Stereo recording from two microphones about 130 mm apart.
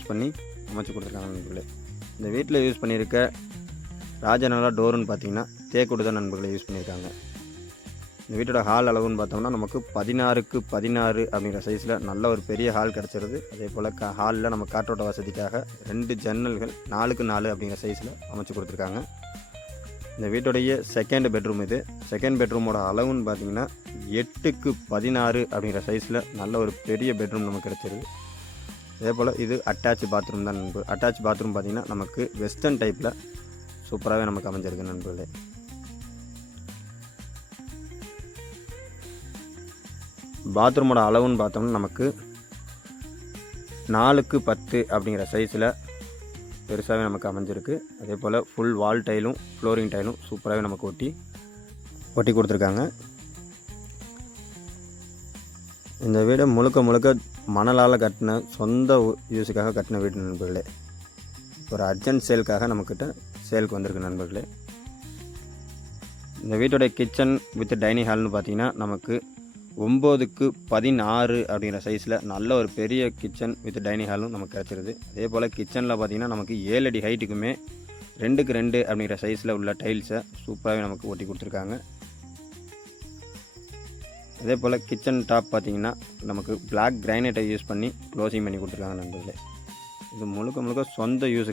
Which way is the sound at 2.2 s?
25° left (ahead or behind).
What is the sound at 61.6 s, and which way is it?
Speech, 35° left (ahead or behind).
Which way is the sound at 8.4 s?
20° left (ahead or behind).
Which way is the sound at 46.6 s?
5° left (ahead or behind).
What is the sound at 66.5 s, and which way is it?
Speech, 10° left (ahead or behind).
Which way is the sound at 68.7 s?
5° left (ahead or behind).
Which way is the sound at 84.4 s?
10° left (ahead or behind).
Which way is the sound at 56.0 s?
35° left (ahead or behind).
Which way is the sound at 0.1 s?
15° left (ahead or behind).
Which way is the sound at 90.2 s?
15° left (ahead or behind).